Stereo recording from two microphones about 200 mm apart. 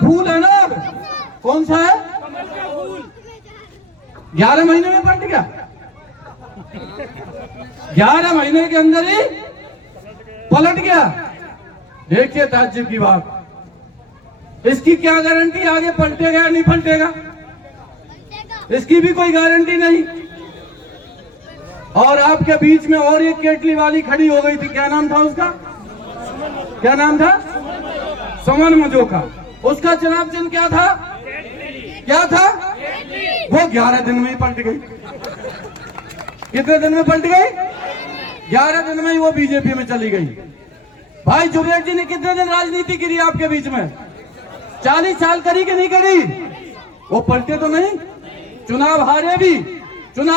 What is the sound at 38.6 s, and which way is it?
A man's voice, 15° right (ahead or behind).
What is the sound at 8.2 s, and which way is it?
Speech, 20° right (ahead or behind).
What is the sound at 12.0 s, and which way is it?
A man's voice, 20° right (ahead or behind).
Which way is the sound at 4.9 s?
15° right (ahead or behind).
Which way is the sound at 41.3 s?
15° right (ahead or behind).